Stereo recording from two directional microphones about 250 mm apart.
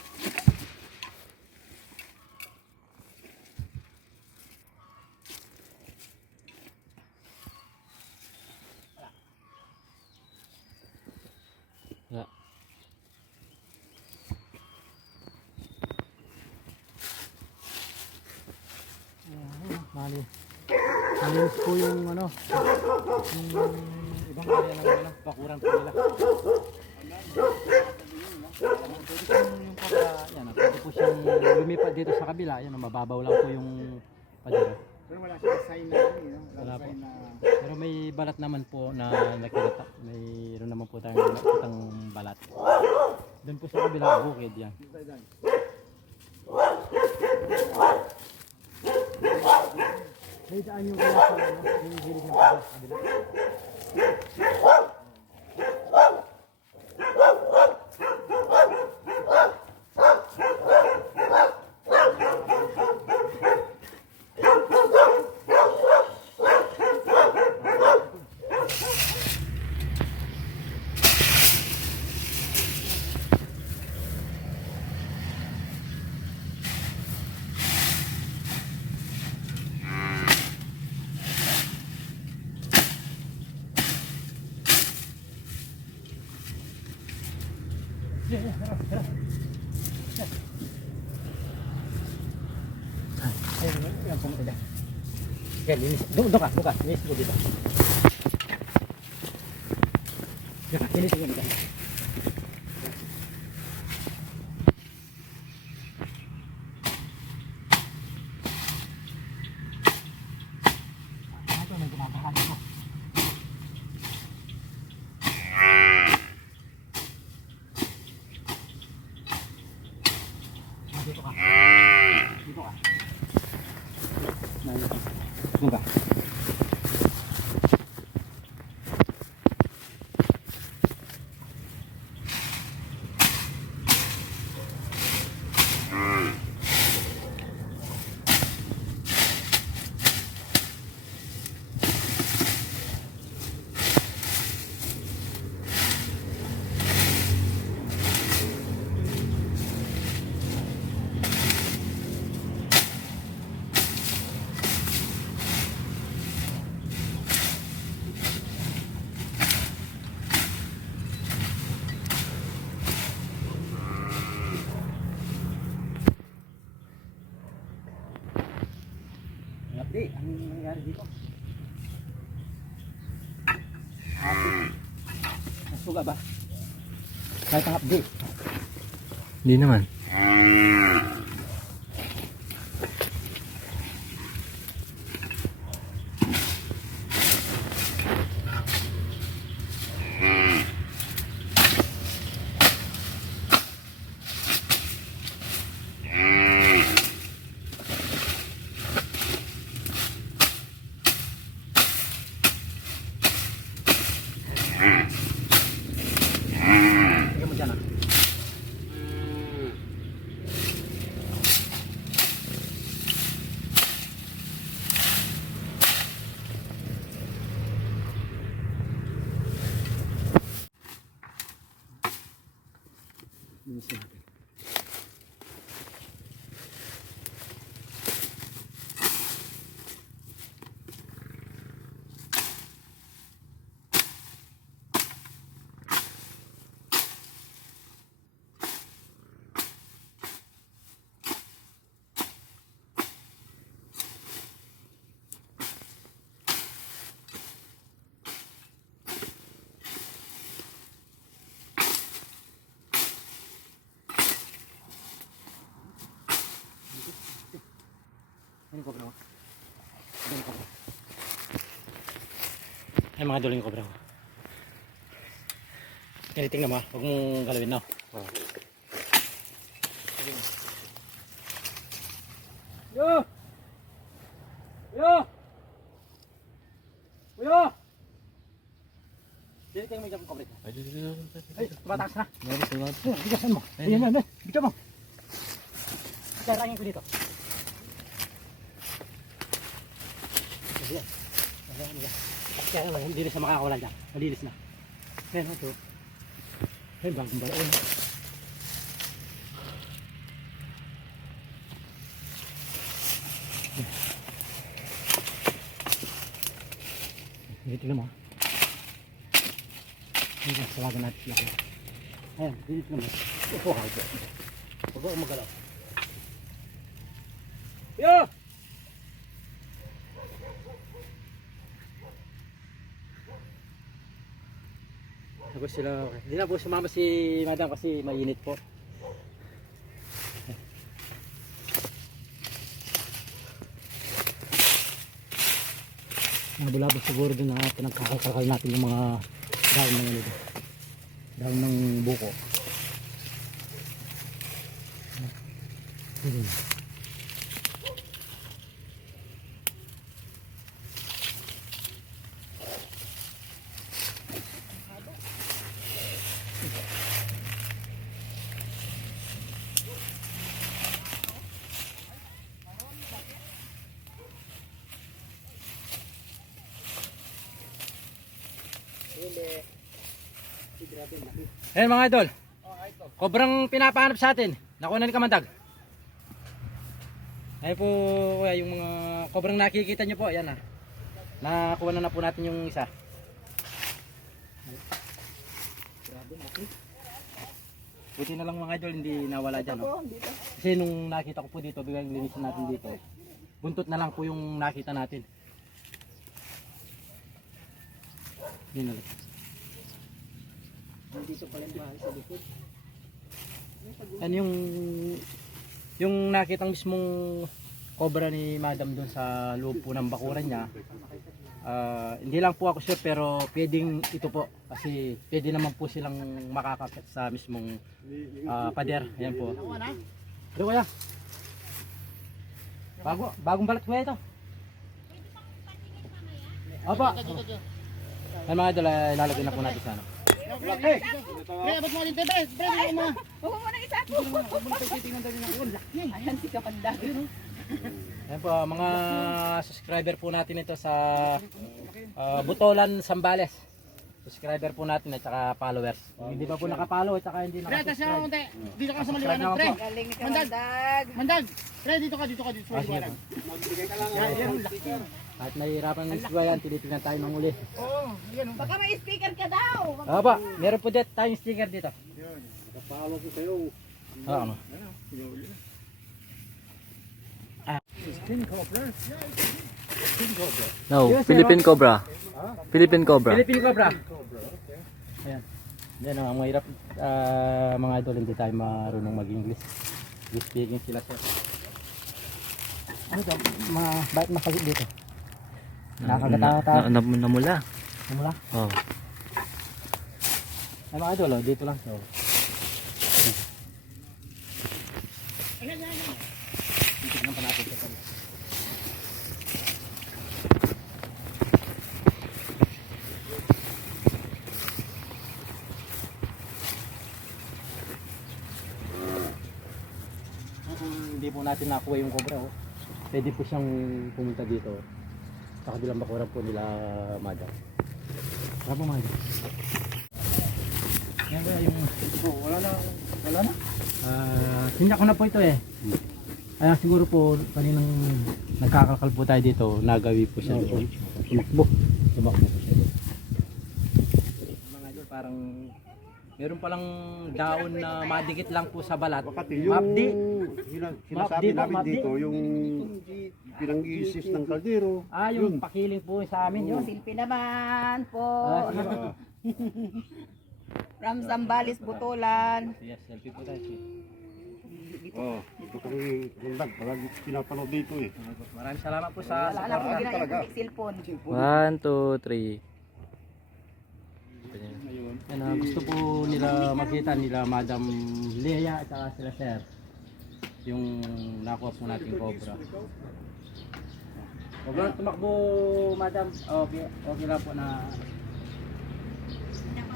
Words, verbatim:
Dạ. Mali. Malinis po yung ano, yung ibang area ng ano, bakuran po nila. Yung pagka, yan, pwede po siyang lumipad dito sa kabila, yan, mababaw lang po yung padira. Pero wala siyang sign na, no? Wala po. Na... Pero may balat naman po na nakikita. Mayroon naman po tayong nakitang balat. Doon po sa kabila, bukid yan. May daan yung kaya sa ano, yung hilig ng pagkas sa kabila. Yeah, yeah, harap, harap. Yeah. Ayan, ayan, pumunta dyan. Ayan, linis. Doon, doon ka, doon ka. Linis mo dito. Doon ka, linis mo dito. Ito, may gumagahan dito. Dito ka. Dito ka. Dito ka. Hindi, ano yung nangyari dito? Hapit. Nasuga ba? Kahit ang hapdi? Hindi naman. Linisin natin. Ini kobra mo. Ini kobra. Ay mga idol, yung kobra mo. Tinitingnan mo, huwag mong galawin na. Oh. Yo! Yo! Yo! Tinitingnan mo yung kobra. Ay, ay, tumatakas na. Bigasan mo. Ayan mo, ayan. Bigyan mo. Karangin ko dito. Ayan. Ayan, ayan. Kaya naman, hindi na siya makakawala dyan. Malinis na. Ayan, ito. Ay, bagong baon. Dito lang mo. Ayan, salagan natin sila. Ayan, dito lang mo. Ito ka ito. Huwag ako magalaw. Yo! Tapos sila, hindi na po sumama si madam kasi mainit po. Mga bulabog siguro din na pinagkakakakal natin yung mga dahon ng ano, dahon ng buko. Hmm. Ayan mga idol, kobrang pinapahanap sa atin. Nakuha ni Kamandag. Ayan po kuya, yung mga kobrang nakikita nyo po. Ayan na, nakuha na na po natin yung isa. Buti na lang mga idol hindi nawala dyan, no? Kasi nung nakita ko po dito, biglang linisin natin dito, buntot na lang po yung nakita natin. Yun ulit. Dito pala yung bahal sa likod. Ano yung yung nakitang mismong cobra ni madam doon sa loob po ng bakuran niya, uh, hindi lang po ako sure pero pwedeng ito po kasi pwede naman po silang makakakit sa mismong uh, pader. Ayan po. Pero kaya bago, bagong balat ko ito. Opo. Ayan mga idol, ilalagay na po natin sa ano. Hey! Pre, abot mo din tebe. Pre, huwag mo. Huwag mo na isa po. Huwag mo na titingnan tayo ng ulo. Ayan si Kamandag. Ayan po, mga subscriber po natin ito sa uh, Butolan, Zambales. Subscriber po natin at saka followers. Hindi pa po nakapalo at saka hindi nakasubscribe. Pre, dito ka sa maliwanag. Pre, Mandag. Mandag. Pre, dito ka, dito ka. Dito sa maliwanag. Magbigay ka lang. Ayan, laki. Kahit nahihirapan ng iswa yan, tinitignan tayo ng uli. Oo, yan. Baka may sticker ka daw. Oo ba, meron po dito tayong sticker dito. Yan, nakapalo ko sa'yo. Oo, ano? Ano, pinuli na. Ah. Philippine Cobra? Philippine Cobra. No, yes, Philippine Cobra. Huh? Philippine Cobra. Philippine Cobra. Ayan. Yan ang mahirap, uh, mga idol, hindi tayo marunong mag-English. English speaking sila sir. Ano ito? Ma bakit masakit dito? Nakakagata-gata. Na, na, namula. Namula? Oo. Oh. Ay mga idol, oh, dito lang. So. Titignan pa natin ito. Hindi po natin nakuha yung cobra. Oh. Pwede po siyang pumunta dito. Sa kabilang bakuran po nila madam. Wala po madam. Yan ba yung... Oh, wala na. Wala na? Uh, sinyak ko na po ito eh. Kaya siguro po kaninang nagkakakal po tayo dito, nagawi po siya. Tumakbo. Tumakbo po siya. Mga idol, parang meron palang daon na madikit lang po sa balat. Wakati yung mapdi. Sinasabi namin dito, yung pinang-isis ng kaldero. Ah, yung yun. Pakiling po sa amin yun. Silpi naman po. Ah, from Zambales, Butolan. Yes, selfie po tayo. Oh, ito kami Kamandag, palagi pinapanood dito eh. Maraming salamat po sa support. Wala po ginagawa yung cellphone. One, two, three. Yan, uh, gusto po nila makita nila Madam Lea at saka sila sir yung nakuha po natin cobra. Huwag lang tumakbo madam. Okay, okay lang po na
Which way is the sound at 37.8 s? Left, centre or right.
Left.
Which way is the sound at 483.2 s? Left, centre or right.
Centre.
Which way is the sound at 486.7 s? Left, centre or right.
Centre.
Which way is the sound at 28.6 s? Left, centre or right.
Centre.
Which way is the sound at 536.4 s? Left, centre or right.
Left.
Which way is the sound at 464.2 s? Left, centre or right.
Centre.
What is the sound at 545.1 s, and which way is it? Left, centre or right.
Speech, left.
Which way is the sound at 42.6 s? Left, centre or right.
Centre.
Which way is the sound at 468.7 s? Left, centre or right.
Left.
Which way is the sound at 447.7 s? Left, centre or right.
Left.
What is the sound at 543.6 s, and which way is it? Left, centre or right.
Speech, centre.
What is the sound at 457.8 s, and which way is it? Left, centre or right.
Speech, centre.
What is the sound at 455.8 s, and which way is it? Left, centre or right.
Speech, centre.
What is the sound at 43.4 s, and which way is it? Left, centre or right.
A man's voice, left.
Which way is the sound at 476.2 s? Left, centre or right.
Centre.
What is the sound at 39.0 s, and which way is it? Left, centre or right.
Speech, left.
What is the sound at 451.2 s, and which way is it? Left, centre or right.
A man's voice, left.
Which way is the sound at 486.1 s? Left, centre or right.
Left.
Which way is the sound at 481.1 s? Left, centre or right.
Centre.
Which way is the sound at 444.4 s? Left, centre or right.
Centre.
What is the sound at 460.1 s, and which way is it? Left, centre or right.
Speech, centre.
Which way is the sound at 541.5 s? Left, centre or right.
Centre.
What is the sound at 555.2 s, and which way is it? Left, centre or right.
Speech, centre.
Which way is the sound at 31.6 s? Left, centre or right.
Centre.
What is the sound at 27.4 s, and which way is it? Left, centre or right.
Speech, centre.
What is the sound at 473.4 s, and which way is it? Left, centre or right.
Speech, left.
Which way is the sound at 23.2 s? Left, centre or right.
Centre.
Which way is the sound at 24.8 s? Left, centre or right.
Left.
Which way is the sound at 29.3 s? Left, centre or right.
Left.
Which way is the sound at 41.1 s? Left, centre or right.
Centre.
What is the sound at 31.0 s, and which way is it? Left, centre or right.
Dog, centre.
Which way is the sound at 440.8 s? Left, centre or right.
Left.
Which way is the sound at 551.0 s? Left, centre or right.
Centre.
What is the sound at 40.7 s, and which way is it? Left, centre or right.
A man's voice, left.